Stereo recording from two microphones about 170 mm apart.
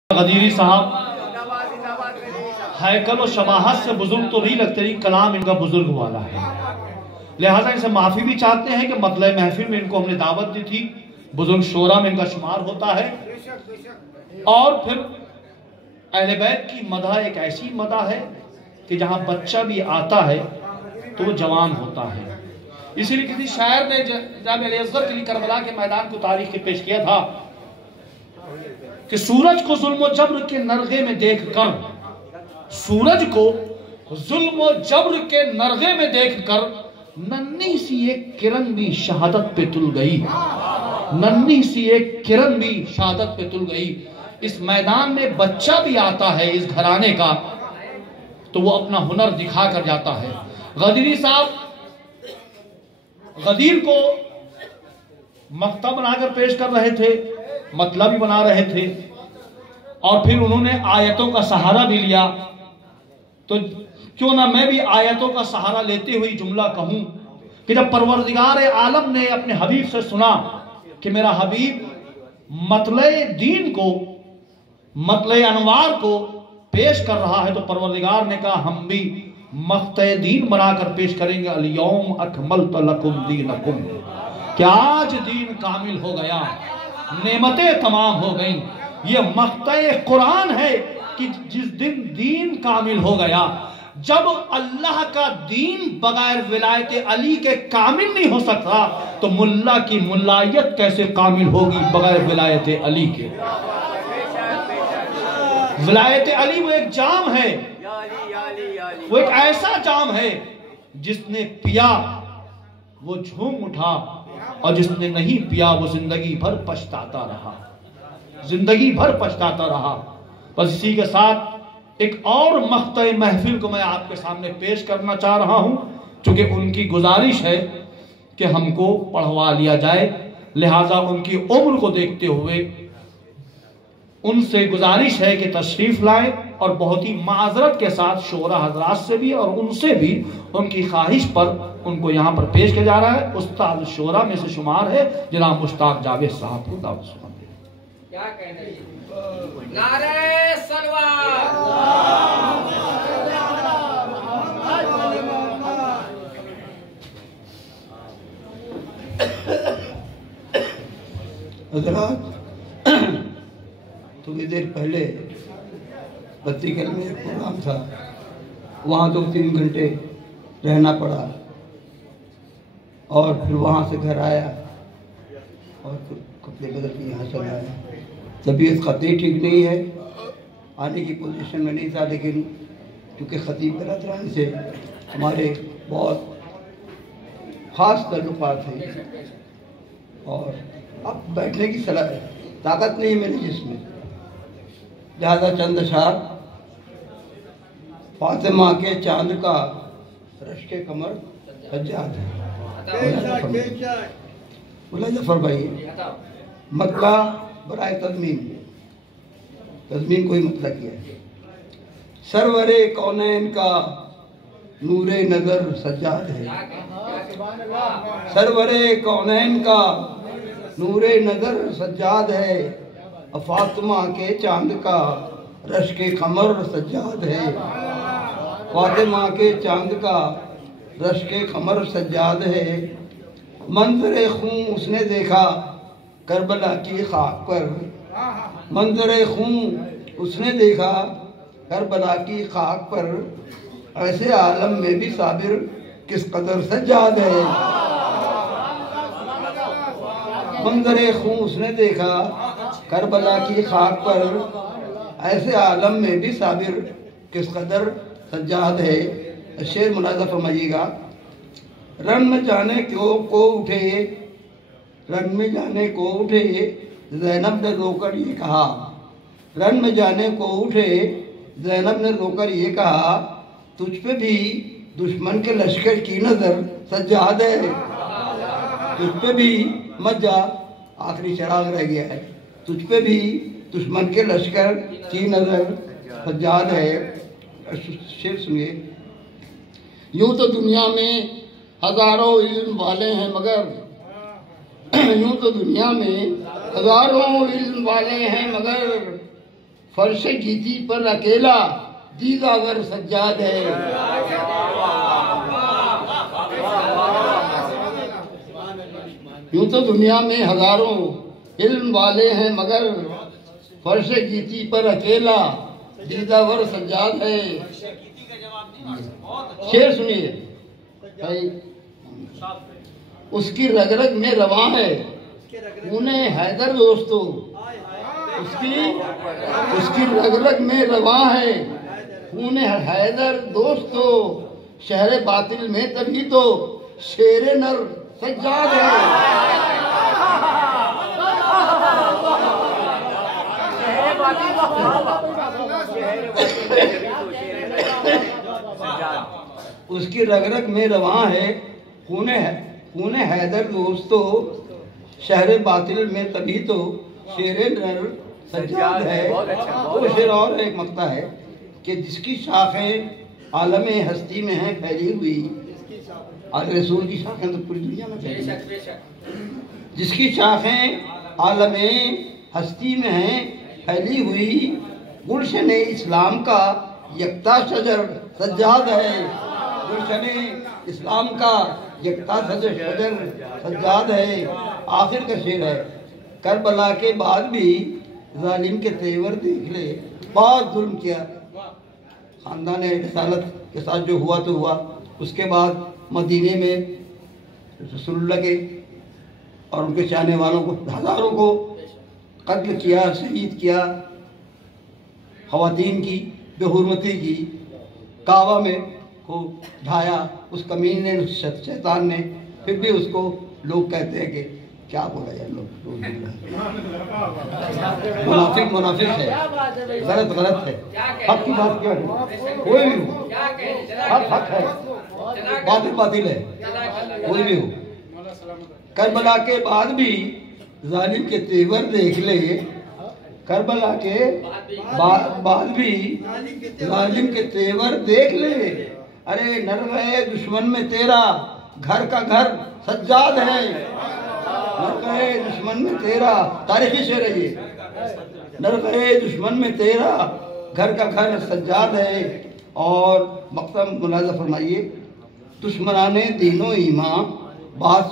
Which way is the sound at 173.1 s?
25° right (ahead or behind).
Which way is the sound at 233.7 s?
25° right (ahead or behind).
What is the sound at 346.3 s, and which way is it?
Chuckle, 25° right (ahead or behind).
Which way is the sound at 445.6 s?
25° right (ahead or behind).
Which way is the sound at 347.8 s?
20° right (ahead or behind).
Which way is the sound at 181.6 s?
25° right (ahead or behind).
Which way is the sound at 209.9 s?
25° right (ahead or behind).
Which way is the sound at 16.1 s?
25° right (ahead or behind).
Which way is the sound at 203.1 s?
45° right (ahead or behind).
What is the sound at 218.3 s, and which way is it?
A man's voice, 25° right (ahead or behind).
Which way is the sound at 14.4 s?
25° right (ahead or behind).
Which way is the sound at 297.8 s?
25° right (ahead or behind).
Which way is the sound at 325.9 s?
25° right (ahead or behind).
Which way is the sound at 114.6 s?
25° right (ahead or behind).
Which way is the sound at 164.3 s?
25° right (ahead or behind).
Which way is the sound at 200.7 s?
25° right (ahead or behind).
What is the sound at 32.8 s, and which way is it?
A man's voice, 25° right (ahead or behind).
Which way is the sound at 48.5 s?
25° right (ahead or behind).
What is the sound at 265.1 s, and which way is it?
A man's voice, 25° right (ahead or behind).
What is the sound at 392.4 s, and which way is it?
A man's voice, 25° right (ahead or behind).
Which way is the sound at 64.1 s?
25° right (ahead or behind).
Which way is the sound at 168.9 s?
25° right (ahead or behind).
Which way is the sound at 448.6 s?
25° right (ahead or behind).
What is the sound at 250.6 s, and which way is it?
A man's voice, 25° right (ahead or behind).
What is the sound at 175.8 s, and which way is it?
A man's voice, 25° right (ahead or behind).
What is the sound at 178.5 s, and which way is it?
A man's voice, 25° right (ahead or behind).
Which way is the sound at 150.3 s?
60° left (ahead or behind).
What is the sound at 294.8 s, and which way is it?
A man's voice, 25° right (ahead or behind).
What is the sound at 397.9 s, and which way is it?
A man's voice, 25° right (ahead or behind).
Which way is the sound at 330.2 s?
25° right (ahead or behind).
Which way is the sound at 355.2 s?
25° right (ahead or behind).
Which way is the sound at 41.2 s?
25° right (ahead or behind).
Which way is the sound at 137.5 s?
25° right (ahead or behind).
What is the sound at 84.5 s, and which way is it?
A man's voice, 25° right (ahead or behind).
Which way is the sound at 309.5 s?
25° right (ahead or behind).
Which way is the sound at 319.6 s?
25° right (ahead or behind).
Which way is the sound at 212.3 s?
25° right (ahead or behind).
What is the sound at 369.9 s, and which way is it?
A man's voice, 25° right (ahead or behind).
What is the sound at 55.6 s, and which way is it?
A man's voice, 25° right (ahead or behind).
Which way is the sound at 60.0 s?
25° right (ahead or behind).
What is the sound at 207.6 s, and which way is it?
A man's voice, 25° right (ahead or behind).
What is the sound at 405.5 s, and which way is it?
A man's voice, 25° right (ahead or behind).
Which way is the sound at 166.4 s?
25° right (ahead or behind).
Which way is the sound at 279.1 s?
25° right (ahead or behind).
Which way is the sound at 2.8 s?
25° right (ahead or behind).